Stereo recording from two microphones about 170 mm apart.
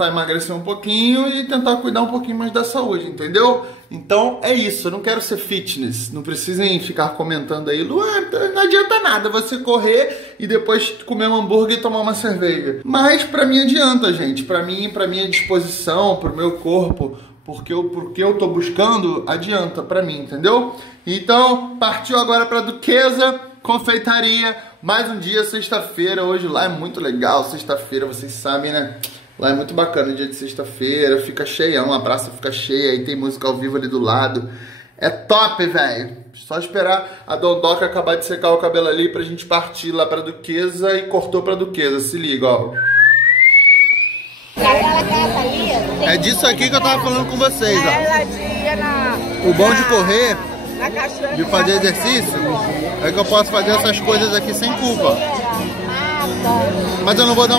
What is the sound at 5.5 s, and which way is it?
Speech, 45° right (ahead or behind).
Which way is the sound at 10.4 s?
25° right (ahead or behind).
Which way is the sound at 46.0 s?
5° right (ahead or behind).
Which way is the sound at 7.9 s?
45° right (ahead or behind).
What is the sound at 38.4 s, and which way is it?
Speech, 35° right (ahead or behind).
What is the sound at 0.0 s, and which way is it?
Speech, 40° right (ahead or behind).